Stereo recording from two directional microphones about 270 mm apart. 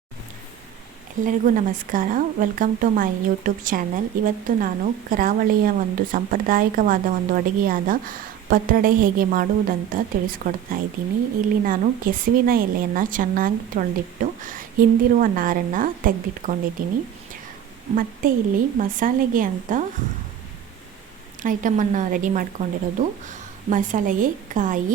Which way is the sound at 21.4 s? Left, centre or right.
Right.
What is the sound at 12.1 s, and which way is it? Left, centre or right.
A woman's voice, right.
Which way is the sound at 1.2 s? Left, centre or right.
Right.